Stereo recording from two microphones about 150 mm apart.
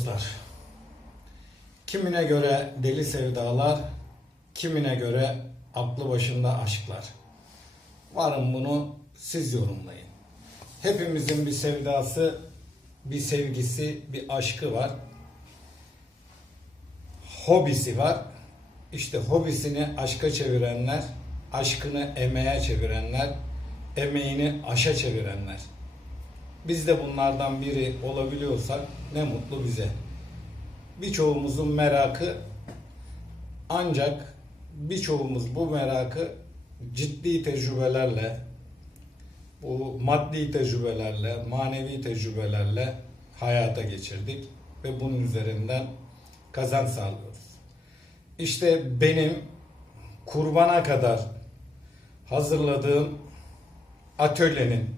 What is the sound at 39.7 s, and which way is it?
A man's voice, 20° right (ahead or behind).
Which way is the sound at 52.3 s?
20° right (ahead or behind).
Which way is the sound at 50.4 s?
25° right (ahead or behind).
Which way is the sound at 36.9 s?
20° right (ahead or behind).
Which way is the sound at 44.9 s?
20° right (ahead or behind).